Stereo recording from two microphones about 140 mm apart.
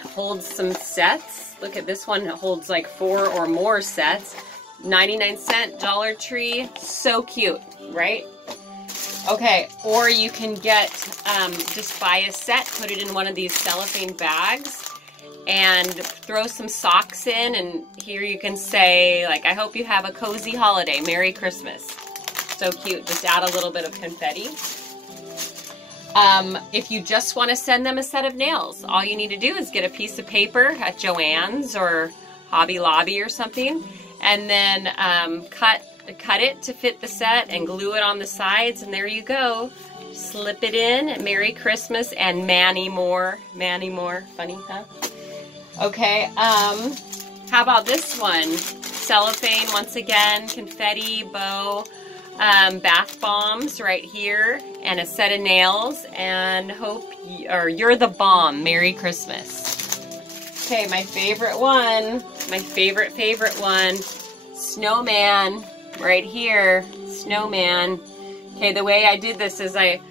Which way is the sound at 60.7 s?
Centre (ahead or behind).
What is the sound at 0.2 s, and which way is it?
A woman's voice, 15° right (ahead or behind).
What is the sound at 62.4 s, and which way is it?
Speech, 5° right (ahead or behind).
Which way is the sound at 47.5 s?
15° right (ahead or behind).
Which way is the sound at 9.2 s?
Centre (ahead or behind).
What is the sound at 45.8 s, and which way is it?
A woman's voice, centre (ahead or behind).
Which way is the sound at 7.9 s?
5° right (ahead or behind).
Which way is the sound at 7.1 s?
15° right (ahead or behind).